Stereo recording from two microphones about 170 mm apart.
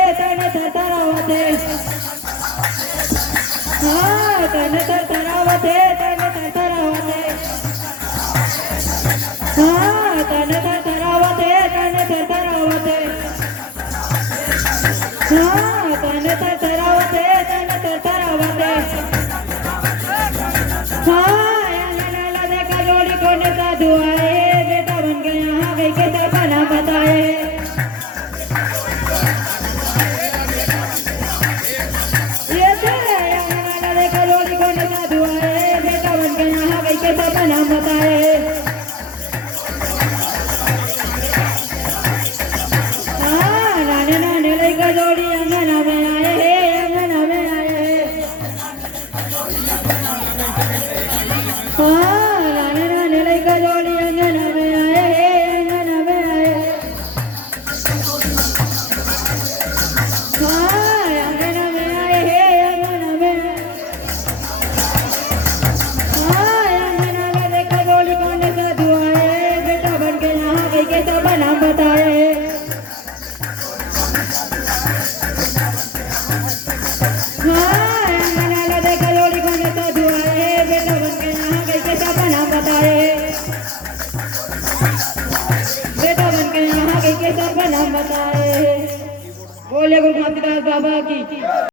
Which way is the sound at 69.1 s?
60° right (ahead or behind).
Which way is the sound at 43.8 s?
55° right (ahead or behind).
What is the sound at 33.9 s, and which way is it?
Music, 50° right (ahead or behind).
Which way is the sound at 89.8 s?
55° right (ahead or behind).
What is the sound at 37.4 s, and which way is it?
Music, 50° right (ahead or behind).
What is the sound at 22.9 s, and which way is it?
Music, 50° right (ahead or behind).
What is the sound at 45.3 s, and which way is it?
Music, 45° right (ahead or behind).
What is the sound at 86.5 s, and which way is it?
Music, 55° right (ahead or behind).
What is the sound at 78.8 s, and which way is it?
Music, 55° right (ahead or behind).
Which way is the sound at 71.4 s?
55° right (ahead or behind).